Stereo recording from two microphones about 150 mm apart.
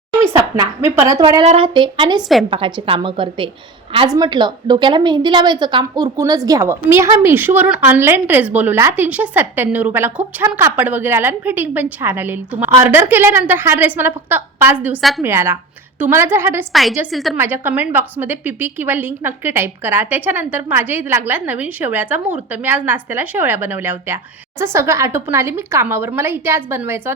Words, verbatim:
मी सपना, मी परतवाड्याला राहते आणि स्वयंपाकाची कामं करते। आज म्हटलं डोक्याला मेहंदी लावायचं काम उरकूनच घ्यावं। मी हा मीशोवरून ऑनलाईन ड्रेस बोलवला, तीनशे सत्त्याण्णव रुपयाला। खूप छान कापड वगैरे आला आणि फिटिंग पण छान आलेली। तुम्हाला ऑर्डर केल्यानंतर हा ड्रेस मला फक्त पाच दिवसात मिळाला। तुम्हाला जर हा ड्रेस पाहिजे असेल तर माझ्या कमेंट बॉक्समध्ये पीपी किंवा लिंक नक्की टाईप करा। त्याच्यानंतर माझ्या इथे लागला नवीन शेवळ्याचा मुहूर्त। मी आज नाश्त्याला शेवळ्या बनवल्या होत्या। त्याचं सगळं आटोपून आली मी कामावर। मला इथे आज बनवायचं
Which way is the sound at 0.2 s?
25° right (ahead or behind).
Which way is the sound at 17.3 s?
15° right (ahead or behind).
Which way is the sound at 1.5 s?
35° right (ahead or behind).